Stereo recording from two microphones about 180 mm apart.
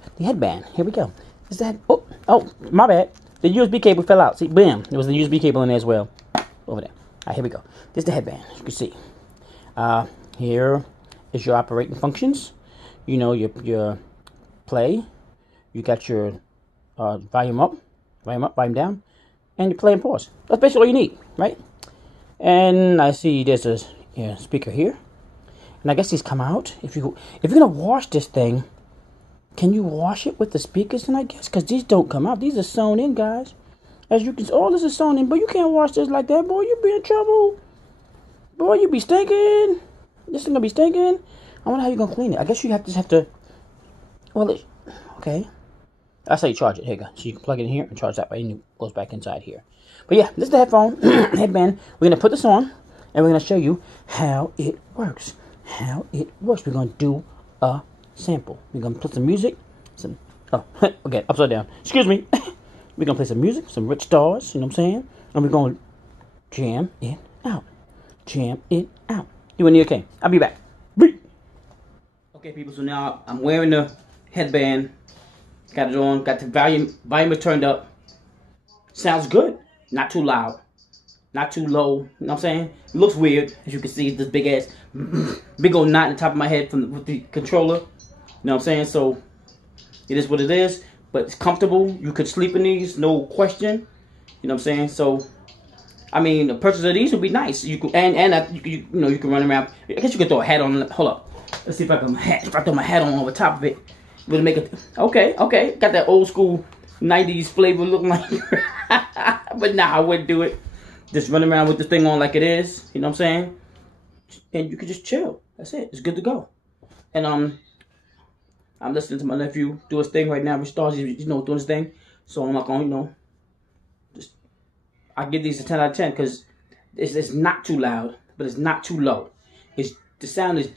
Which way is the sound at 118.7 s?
5° left (ahead or behind).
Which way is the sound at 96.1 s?
Centre (ahead or behind).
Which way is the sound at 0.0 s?
Centre (ahead or behind).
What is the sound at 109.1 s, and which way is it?
Speech, 10° left (ahead or behind).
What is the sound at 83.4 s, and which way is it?
Speech, 10° left (ahead or behind).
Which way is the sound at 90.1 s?
5° left (ahead or behind).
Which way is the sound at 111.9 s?
5° right (ahead or behind).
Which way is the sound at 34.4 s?
5° left (ahead or behind).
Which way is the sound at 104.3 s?
10° left (ahead or behind).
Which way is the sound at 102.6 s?
Centre (ahead or behind).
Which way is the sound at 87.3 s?
5° left (ahead or behind).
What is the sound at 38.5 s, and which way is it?
Speech, centre (ahead or behind).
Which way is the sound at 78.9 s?
Centre (ahead or behind).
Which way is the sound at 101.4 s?
70° right (ahead or behind).